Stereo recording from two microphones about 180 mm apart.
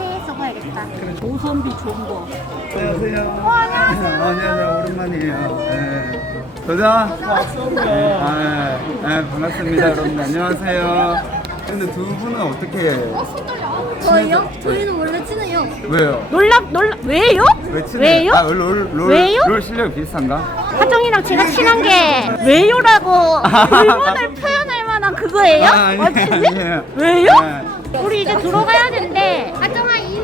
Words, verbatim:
써봐야겠다. 고선비 좋은 거. 안녕하세요. 어, 안녕하세요. 안녕하세요. 오랜만이에요. 네. 도전. 네. 아, 네. 반갑습니다. 여러분 안녕하세요. 근데 두 분은 어떻게? 어, 손떨려. 저희요? 저희는 원래 친해요. 왜요? 놀라 놀라 왜요? 왜 친해요? 왜요? 아, 롤, 롤, 롤, 왜요? 롤 실력이 비슷한가? 하정이랑 제가 친한 게 왜요라고 불만을 표현할 만한 그거예요? 아, 아니, 아, 진짜? 아니에요. 왜요? 네. 우리 이제 들어가야 되는데 하정아 이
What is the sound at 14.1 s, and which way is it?
Speech, 70° right (ahead or behind).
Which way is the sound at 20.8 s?
10° right (ahead or behind).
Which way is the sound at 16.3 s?
5° left (ahead or behind).